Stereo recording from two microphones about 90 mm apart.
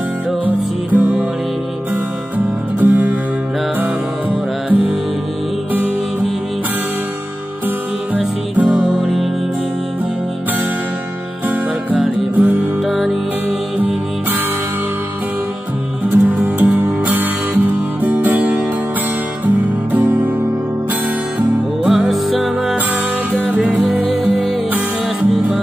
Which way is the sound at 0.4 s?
20° right (ahead or behind).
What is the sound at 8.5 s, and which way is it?
Music, 15° right (ahead or behind).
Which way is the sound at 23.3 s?
15° right (ahead or behind).